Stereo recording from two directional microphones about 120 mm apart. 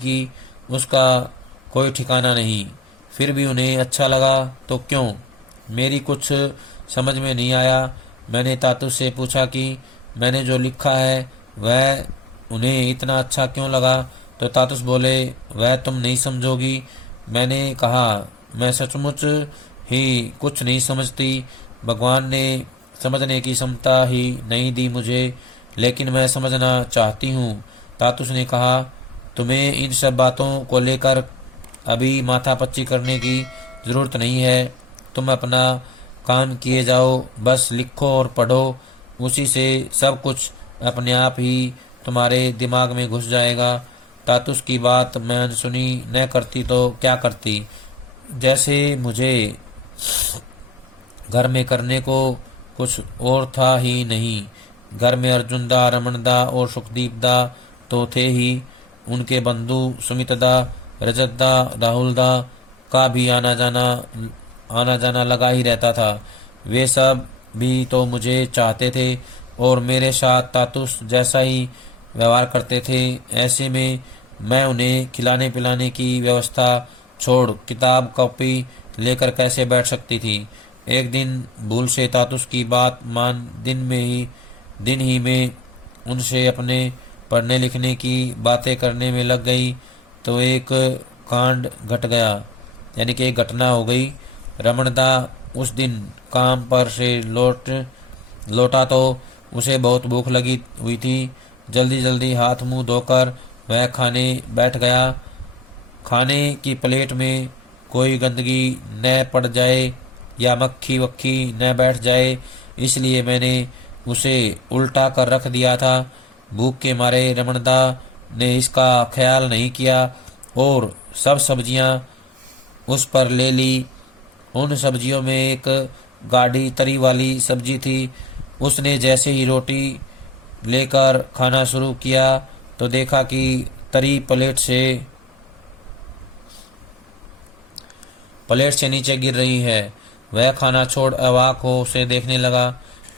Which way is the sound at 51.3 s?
45° left (ahead or behind).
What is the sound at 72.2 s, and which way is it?
Speech, 45° left (ahead or behind).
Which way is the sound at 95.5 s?
45° left (ahead or behind).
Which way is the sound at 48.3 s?
40° left (ahead or behind).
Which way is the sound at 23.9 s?
40° left (ahead or behind).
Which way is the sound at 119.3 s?
45° left (ahead or behind).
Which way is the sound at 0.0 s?
40° left (ahead or behind).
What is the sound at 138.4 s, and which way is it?
Speech, 45° left (ahead or behind).